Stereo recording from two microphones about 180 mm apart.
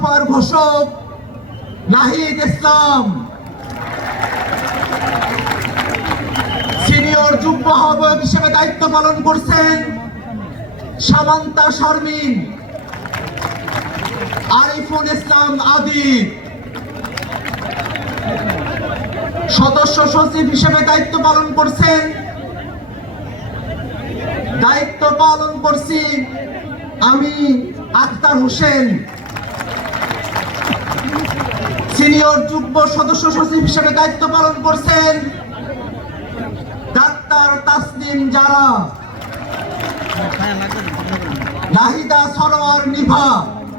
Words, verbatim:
ঘোষক নাহিদ ইসলাম, সিনিয়র যুগ্ম আহ্বায়ক হিসেবে দায়িত্ব পালন করছেন সামান্তা শারমিন, আরিফুল ইসলাম আদিব, সদস্য সচিব হিসেবে দায়িত্ব পালন করছেন দায়িত্ব পালন করছি আমি আক্তার হোসেন, সিনিয়র যুগ্ম সদস্য সচিব হিসেবে দায়িত্ব পালন করছেন ডাক্তার তাসনিম জারা, নাহিদা সরোয়ার নিভা,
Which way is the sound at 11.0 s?
30° left (ahead or behind).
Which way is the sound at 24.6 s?
30° left (ahead or behind).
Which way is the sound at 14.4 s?
30° left (ahead or behind).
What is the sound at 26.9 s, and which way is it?
A man's voice, 30° left (ahead or behind).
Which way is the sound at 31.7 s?
30° left (ahead or behind).